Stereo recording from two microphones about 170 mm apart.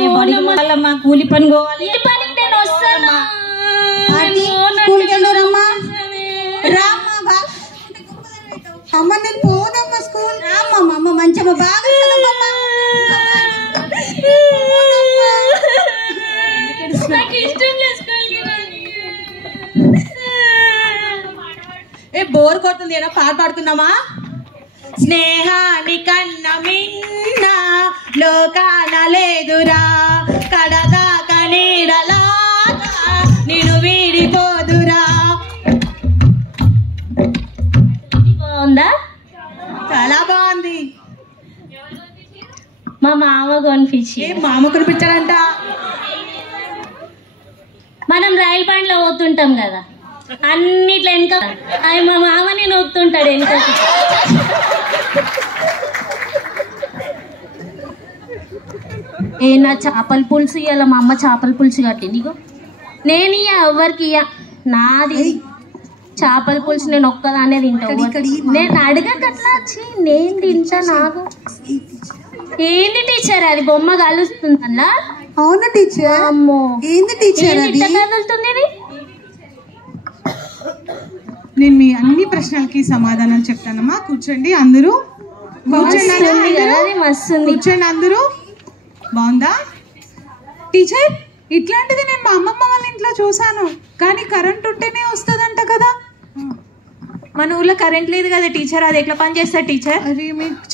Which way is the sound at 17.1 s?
70° left (ahead or behind).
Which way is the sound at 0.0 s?
40° left (ahead or behind).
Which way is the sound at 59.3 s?
50° left (ahead or behind).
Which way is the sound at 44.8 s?
45° left (ahead or behind).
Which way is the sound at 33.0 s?
70° left (ahead or behind).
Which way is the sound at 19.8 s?
60° left (ahead or behind).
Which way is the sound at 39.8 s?
55° left (ahead or behind).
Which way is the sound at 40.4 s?
65° left (ahead or behind).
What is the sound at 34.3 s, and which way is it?
Music, 45° left (ahead or behind).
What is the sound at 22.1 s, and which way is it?
A woman's voice, 65° left (ahead or behind).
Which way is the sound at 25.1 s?
60° left (ahead or behind).